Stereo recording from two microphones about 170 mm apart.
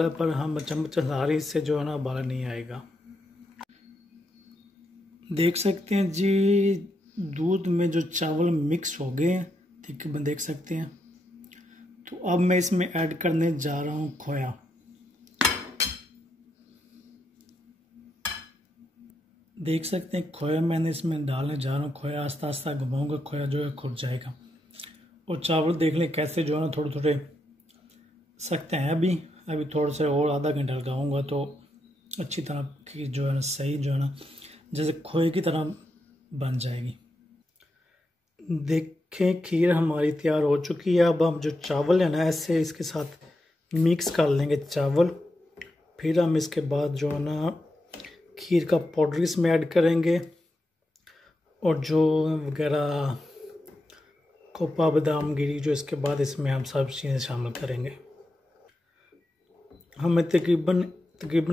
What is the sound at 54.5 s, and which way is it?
Speech, centre (ahead or behind).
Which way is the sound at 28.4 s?
40° right (ahead or behind).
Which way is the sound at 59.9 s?
Centre (ahead or behind).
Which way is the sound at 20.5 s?
35° right (ahead or behind).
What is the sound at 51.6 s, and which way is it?
Speech, centre (ahead or behind).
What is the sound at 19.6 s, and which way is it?
Speech, 35° right (ahead or behind).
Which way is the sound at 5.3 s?
35° right (ahead or behind).